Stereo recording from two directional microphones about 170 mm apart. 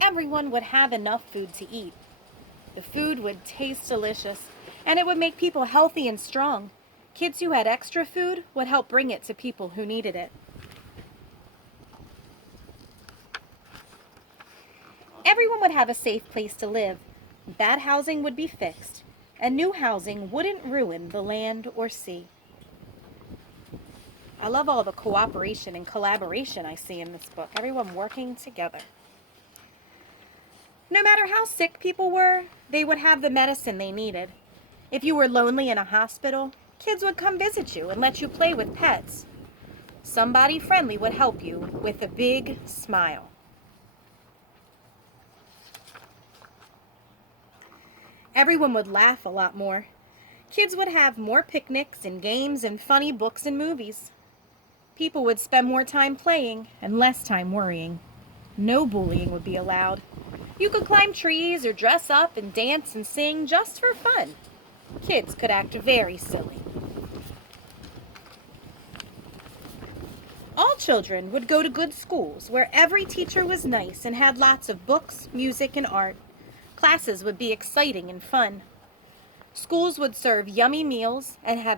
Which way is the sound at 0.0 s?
50° right (ahead or behind).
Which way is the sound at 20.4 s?
40° right (ahead or behind).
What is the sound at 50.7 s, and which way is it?
Speech, 55° right (ahead or behind).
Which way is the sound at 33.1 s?
55° right (ahead or behind).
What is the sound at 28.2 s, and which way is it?
Speech, 45° right (ahead or behind).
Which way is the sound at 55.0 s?
55° right (ahead or behind).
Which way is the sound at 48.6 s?
55° right (ahead or behind).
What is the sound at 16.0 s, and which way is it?
Speech, 50° right (ahead or behind).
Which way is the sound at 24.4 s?
45° right (ahead or behind).